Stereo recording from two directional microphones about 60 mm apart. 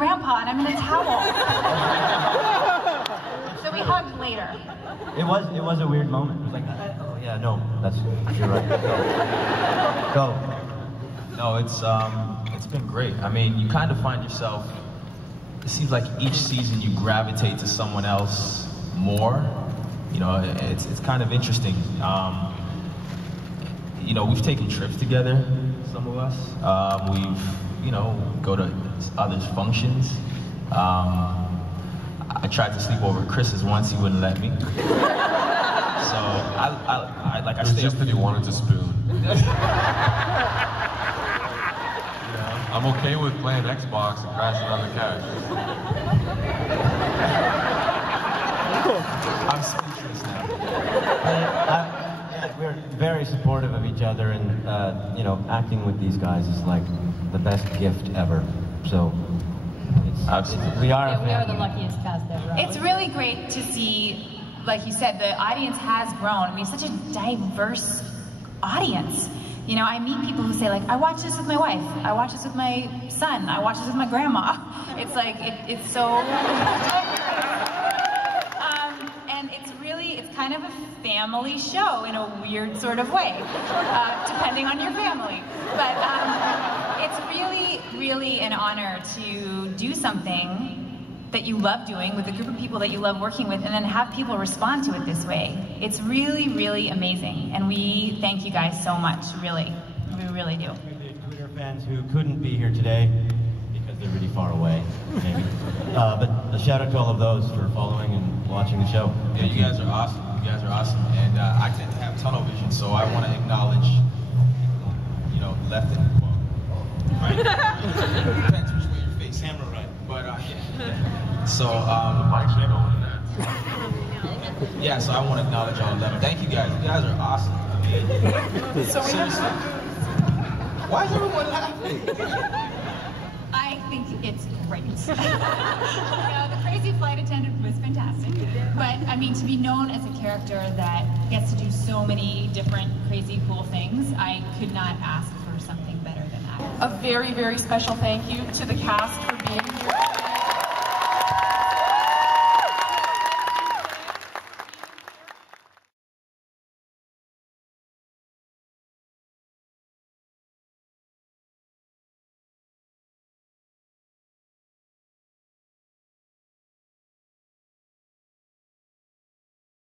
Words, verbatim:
Grandpa, and I'm in a towel. So we hugged later. It was it was a weird moment. It was like, oh yeah, no, that's you're right. Go. Go. No, it's um, it's been great. I mean, you kind of find yourself. It seems like each season you gravitate to someone else more. You know, it's it's kind of interesting. Um, you know, we've taken trips together, some of us. Um, we've, you know, go to others' functions. Um, I tried to sleep over at Chris's once, he wouldn't let me. So I, I, I like I. It was just that he wanted to spoon. Yeah, I'm okay with playing Xbox and crashing on the couch. I'm speechless now. I, we're very supportive of each other, and uh, you know, acting with these guys is like the best gift ever. So. Absolutely. It's, we are. Yeah, we are the luckiest cast ever. It's really great to see, like you said, the audience has grown. I mean, such a diverse audience. You know, I meet people who say, like, I watch this with my wife. I watch this with my son. I watch this with my grandma. It's like, it, it's so um, and it's really, it's kind of a family show in a weird sort of way, uh, depending on your family. But um, it's really, really an honor to do something that you love doing with a group of people that you love working with, and then have people respond to it this way. It's really, really amazing, and we thank you guys so much, really. We really do. The Twitter fans who couldn't be here today, because they're really far away, maybe. uh, but a shout out to all of those for following and watching the show. Yeah, you guys are awesome. You guys are awesome, and uh, I tend to have tunnel vision, so I want to acknowledge, you know, left and right. Depends which way your face, camera right. But uh, yeah. So um, yeah, so I want to acknowledge all of them. Thank you guys. You guys are awesome. I mean, so seriously. Why is everyone laughing? I think it's great. You know, the crazy flight attendant was fantastic. But I mean, to be known as a character that gets to do so many different crazy cool things, I could not ask for something better than that. A very, very special thank you to the cast for being here.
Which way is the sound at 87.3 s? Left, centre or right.
Right.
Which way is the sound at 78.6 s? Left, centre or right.
Right.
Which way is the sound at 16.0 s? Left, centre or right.
Left.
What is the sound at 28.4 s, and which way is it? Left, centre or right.
A man's voice, centre.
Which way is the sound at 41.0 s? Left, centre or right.
Centre.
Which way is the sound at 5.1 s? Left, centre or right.
Right.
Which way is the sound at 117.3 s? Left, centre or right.
Centre.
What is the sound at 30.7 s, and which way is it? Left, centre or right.
Speech, right.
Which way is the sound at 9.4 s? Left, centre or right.
Centre.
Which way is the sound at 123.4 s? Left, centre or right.
Left.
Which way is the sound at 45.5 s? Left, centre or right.
Centre.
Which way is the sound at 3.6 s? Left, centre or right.
Right.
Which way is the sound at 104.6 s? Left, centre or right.
Centre.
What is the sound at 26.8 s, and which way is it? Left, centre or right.
A man's voice, centre.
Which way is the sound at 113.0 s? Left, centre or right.
Right.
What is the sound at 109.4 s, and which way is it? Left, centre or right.
A man's voice, left.